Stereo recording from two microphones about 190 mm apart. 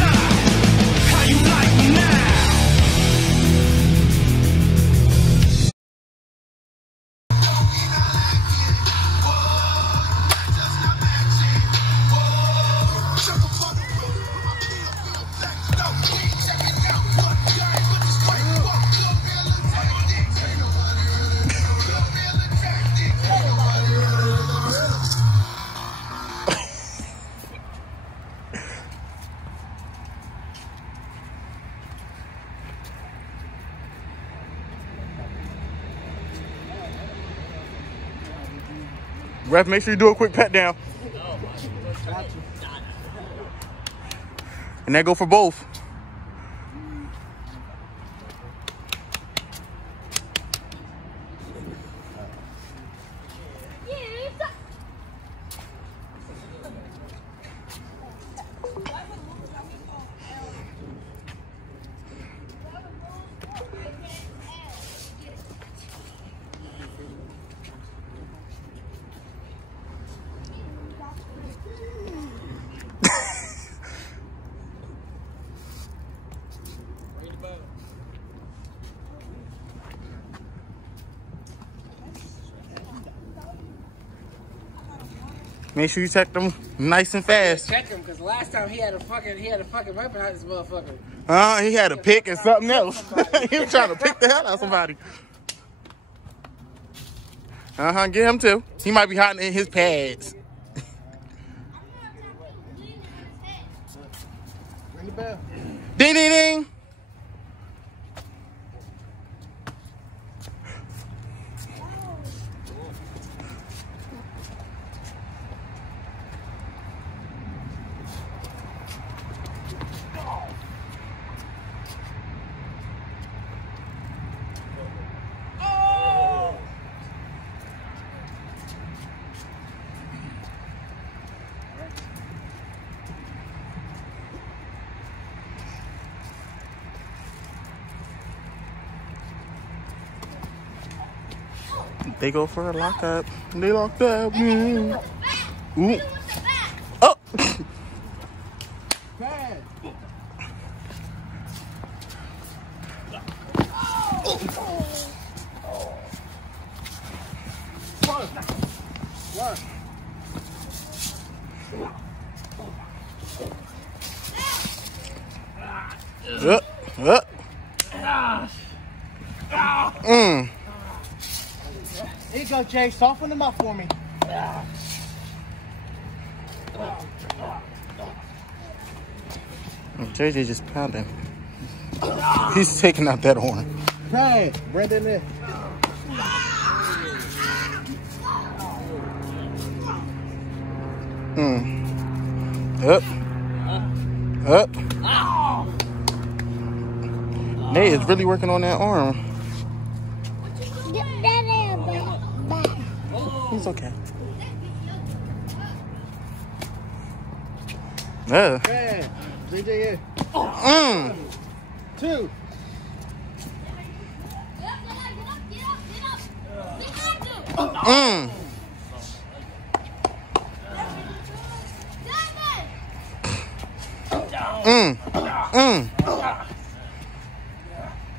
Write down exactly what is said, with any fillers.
How you like me now? Ref, make sure you do a quick pat down. And that go for both. Make sure you check them nice and fast. Check him, because last time he had a fucking he had a fucking weapon out this motherfucker. Uh, he had a pick and something else. He was trying to pick the hell out of somebody. Uh huh. Get him too. He might be hiding in his pads. Ring the bell. Ding ding ding. They go for a lockup. They locked up. Mm. Ooh. Oh. Bad. Oh. Oh. One. One. Up. Up. Mm. There you go, Jay. Soften them up for me. J J just pounding. He's taking out that horn. Right, Brendan in. Hmm. Up. Up. Nate is really working on that arm. He's okay. Yeah. Hey, J J. Mm. Two. Mm. Mm. Mm.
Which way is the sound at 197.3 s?
10° left (ahead or behind).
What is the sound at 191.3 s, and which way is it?
Speech, 5° left (ahead or behind).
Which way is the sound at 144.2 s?
45° right (ahead or behind).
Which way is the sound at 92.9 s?
Centre (ahead or behind).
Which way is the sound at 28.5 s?
15° left (ahead or behind).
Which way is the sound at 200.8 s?
50° left (ahead or behind).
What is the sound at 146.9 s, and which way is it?
Sneeze, 10° left (ahead or behind).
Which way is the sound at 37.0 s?
55° left (ahead or behind).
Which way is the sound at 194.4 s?
10° left (ahead or behind).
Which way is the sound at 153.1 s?
5° left (ahead or behind).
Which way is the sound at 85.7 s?
10° left (ahead or behind).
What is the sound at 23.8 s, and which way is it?
Music, 25° left (ahead or behind).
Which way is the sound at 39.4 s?
10° left (ahead or behind).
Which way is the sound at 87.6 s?
55° left (ahead or behind).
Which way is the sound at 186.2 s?
35° right (ahead or behind).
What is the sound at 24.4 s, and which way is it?
Music, 5° right (ahead or behind).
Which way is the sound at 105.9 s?
Centre (ahead or behind).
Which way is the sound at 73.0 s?
15° left (ahead or behind).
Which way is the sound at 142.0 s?
10° left (ahead or behind).